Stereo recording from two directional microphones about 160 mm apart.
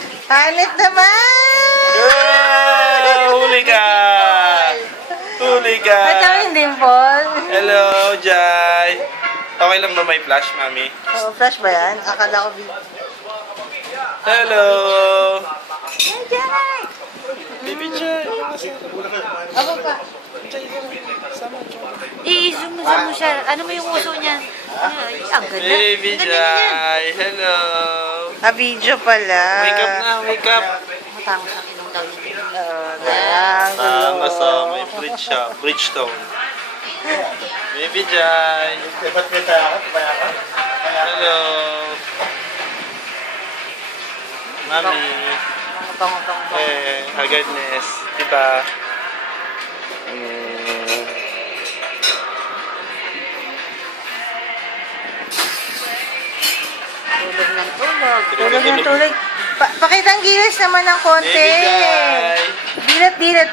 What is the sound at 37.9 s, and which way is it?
Speech, 5° left (ahead or behind).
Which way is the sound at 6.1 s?
15° left (ahead or behind).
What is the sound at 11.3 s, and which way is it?
A woman's voice, 20° left (ahead or behind).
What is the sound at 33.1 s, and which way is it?
Music, 20° right (ahead or behind).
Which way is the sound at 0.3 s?
20° left (ahead or behind).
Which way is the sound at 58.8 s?
15° left (ahead or behind).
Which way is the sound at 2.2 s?
10° right (ahead or behind).